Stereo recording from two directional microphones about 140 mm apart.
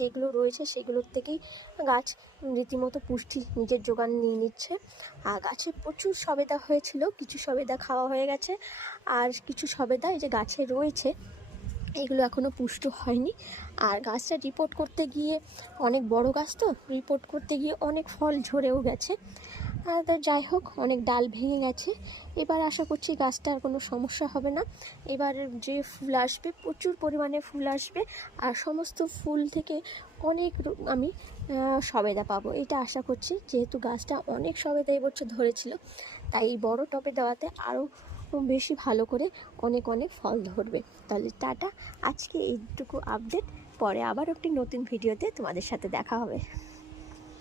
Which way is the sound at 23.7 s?
35° right (ahead or behind).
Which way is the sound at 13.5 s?
15° right (ahead or behind).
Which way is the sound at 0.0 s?
25° right (ahead or behind).